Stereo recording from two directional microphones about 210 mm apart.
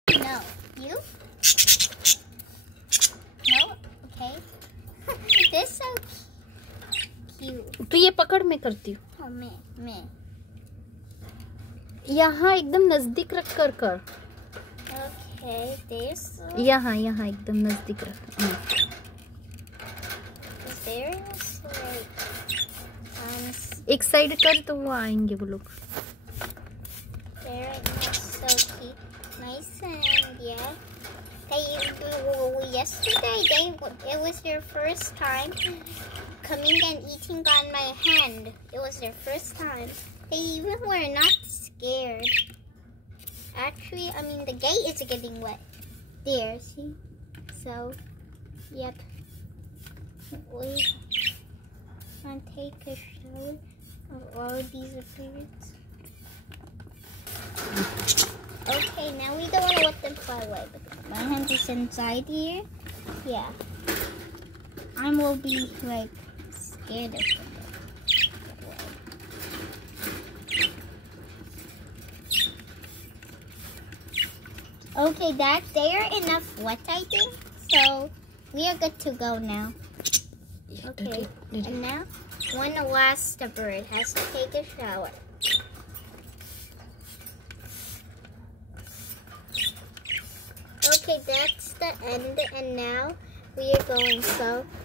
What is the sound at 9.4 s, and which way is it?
A woman's voice, 50° left (ahead or behind).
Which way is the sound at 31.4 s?
45° left (ahead or behind).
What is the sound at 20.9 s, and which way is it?
Speech, 40° left (ahead or behind).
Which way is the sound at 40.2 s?
40° left (ahead or behind).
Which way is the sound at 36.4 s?
45° left (ahead or behind).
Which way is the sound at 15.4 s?
40° left (ahead or behind).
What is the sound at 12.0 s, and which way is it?
A woman's voice, 20° left (ahead or behind).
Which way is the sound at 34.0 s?
45° left (ahead or behind).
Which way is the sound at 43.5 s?
45° left (ahead or behind).